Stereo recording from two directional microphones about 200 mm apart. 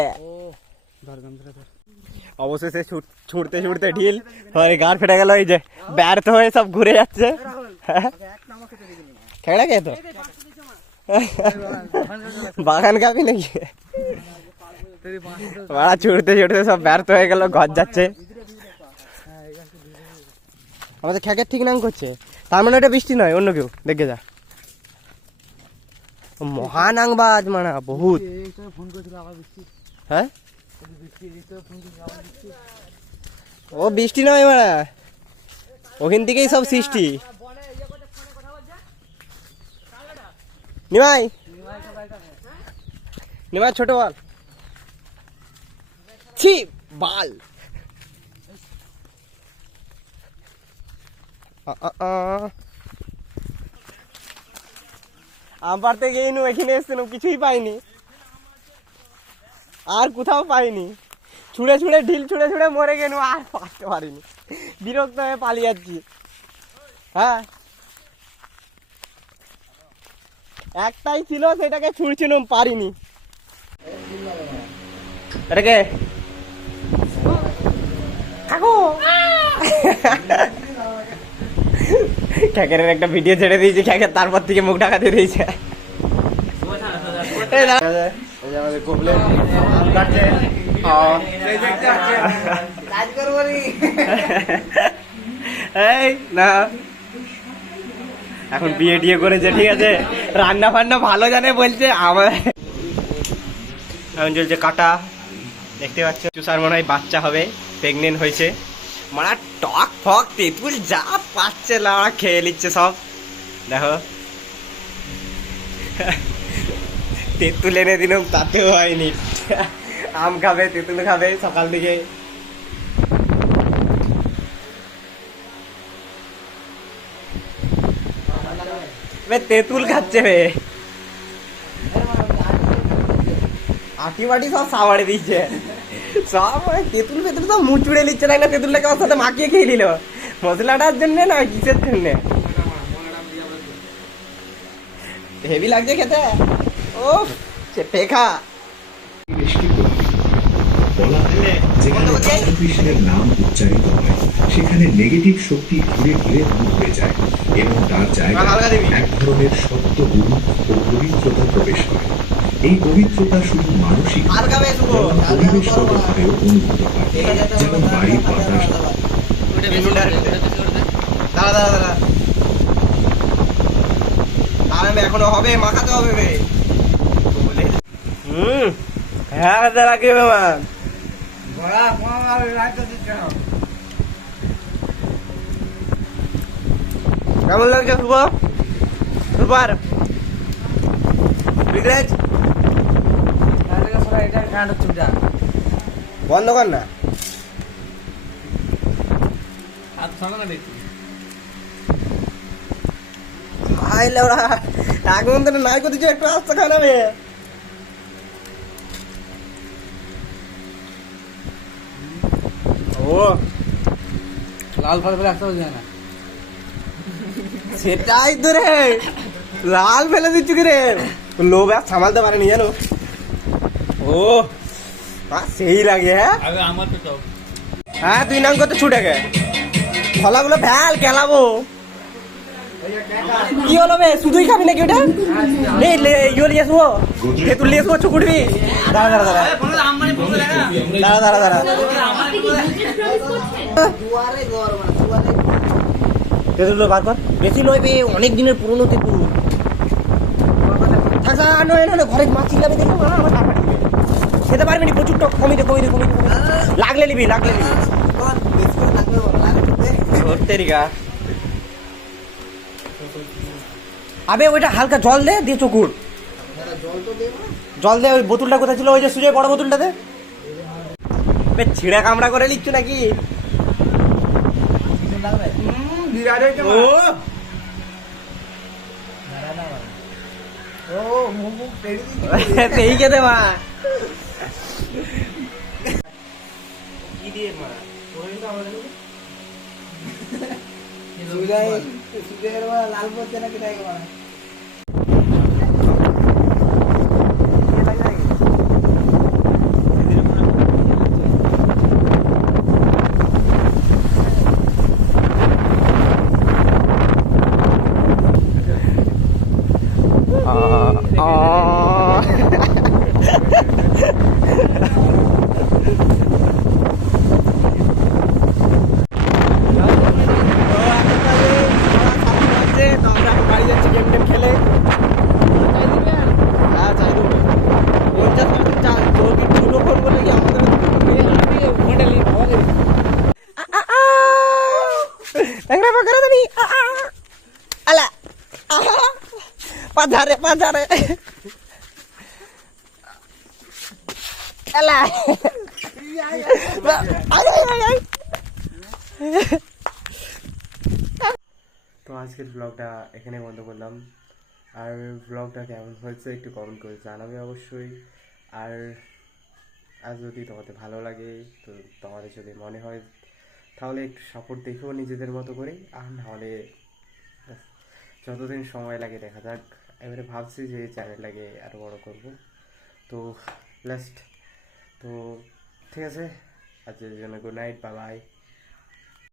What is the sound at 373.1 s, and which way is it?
Speech, 15° right (ahead or behind).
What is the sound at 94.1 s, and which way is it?
Speech, centre (ahead or behind).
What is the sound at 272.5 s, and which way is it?
A woman's voice, 20° left (ahead or behind).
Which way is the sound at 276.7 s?
40° right (ahead or behind).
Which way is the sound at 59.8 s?
25° right (ahead or behind).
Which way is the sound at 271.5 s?
5° left (ahead or behind).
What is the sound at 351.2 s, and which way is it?
Speech, 20° right (ahead or behind).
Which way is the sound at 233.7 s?
10° right (ahead or behind).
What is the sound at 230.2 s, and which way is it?
Speech, 20° left (ahead or behind).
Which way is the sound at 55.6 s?
25° right (ahead or behind).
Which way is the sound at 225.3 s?
15° left (ahead or behind).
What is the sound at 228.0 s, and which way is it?
Speech, 5° left (ahead or behind).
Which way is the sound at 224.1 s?
35° left (ahead or behind).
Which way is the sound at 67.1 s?
25° right (ahead or behind).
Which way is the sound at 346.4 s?
5° left (ahead or behind).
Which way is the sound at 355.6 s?
15° right (ahead or behind).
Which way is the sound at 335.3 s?
5° left (ahead or behind).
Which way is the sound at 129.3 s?
5° left (ahead or behind).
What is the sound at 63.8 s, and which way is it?
Speech, 20° right (ahead or behind).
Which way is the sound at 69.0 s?
5° left (ahead or behind).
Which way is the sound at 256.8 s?
5° right (ahead or behind).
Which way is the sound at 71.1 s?
30° right (ahead or behind).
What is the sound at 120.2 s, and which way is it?
Speech, 10° right (ahead or behind).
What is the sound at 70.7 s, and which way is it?
Speech, 30° right (ahead or behind).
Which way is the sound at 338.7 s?
35° left (ahead or behind).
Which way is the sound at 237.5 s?
Centre (ahead or behind).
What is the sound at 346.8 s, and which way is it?
Speech, 10° right (ahead or behind).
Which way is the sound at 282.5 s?
Centre (ahead or behind).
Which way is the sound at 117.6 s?
5° right (ahead or behind).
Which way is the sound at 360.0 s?
15° right (ahead or behind).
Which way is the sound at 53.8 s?
Centre (ahead or behind).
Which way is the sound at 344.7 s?
10° left (ahead or behind).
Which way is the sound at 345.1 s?
25° left (ahead or behind).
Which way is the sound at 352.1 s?
10° right (ahead or behind).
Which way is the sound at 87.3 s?
5° left (ahead or behind).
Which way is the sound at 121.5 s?
40° right (ahead or behind).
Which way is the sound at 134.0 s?
20° left (ahead or behind).